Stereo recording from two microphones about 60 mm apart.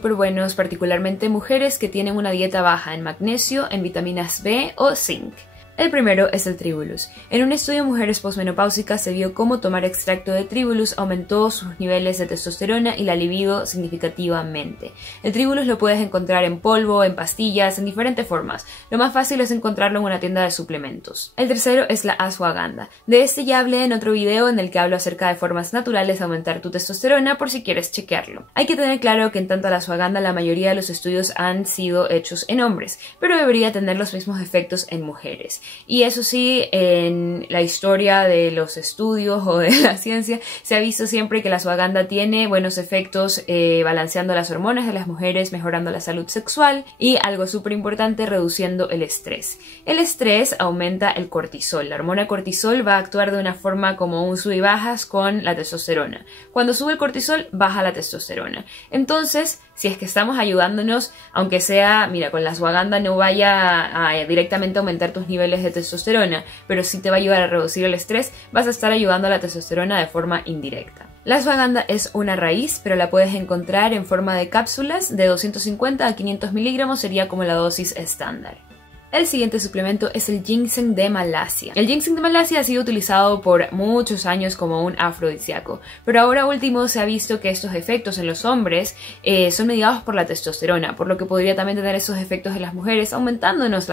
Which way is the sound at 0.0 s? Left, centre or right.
Left.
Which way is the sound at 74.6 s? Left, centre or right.
Left.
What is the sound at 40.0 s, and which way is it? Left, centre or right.
Speech, left.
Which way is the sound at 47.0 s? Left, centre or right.
Left.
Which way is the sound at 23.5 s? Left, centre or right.
Left.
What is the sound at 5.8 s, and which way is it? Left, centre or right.
Speech, left.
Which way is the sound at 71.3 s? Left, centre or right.
Left.